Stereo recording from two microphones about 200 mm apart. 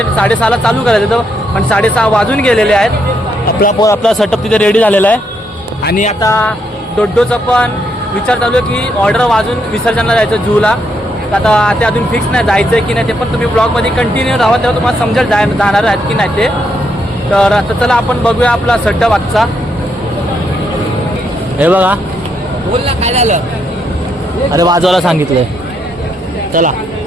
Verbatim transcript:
साडेसहाला चालू करायचं होतं पण साडेसहा वाजून गेलेले आहेत. आपला पो आपला सेटअप तिथे रेडी झालेला आहे आणि आता डोड्डोचा पण विचार चालू आहे की ऑर्डर वाजून विसर्जनला जायचं जूला. आता ते अजून फिक्स नाही जायचं आहे की नाही, ते पण तुम्ही ब्लॉगमध्ये कंटिन्यू राहा तेव्हा तुम्हाला समजेल जाय जाणार आहेत की नाही ते. तर आता चला आपण बघूया आपला सेटअप आजचा. हे बघा बोल ना काय झालं. अरे वाजवायला सांगितलंय चला.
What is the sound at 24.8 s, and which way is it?
Speech, centre (ahead or behind).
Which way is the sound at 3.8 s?
15° left (ahead or behind).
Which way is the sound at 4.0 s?
Centre (ahead or behind).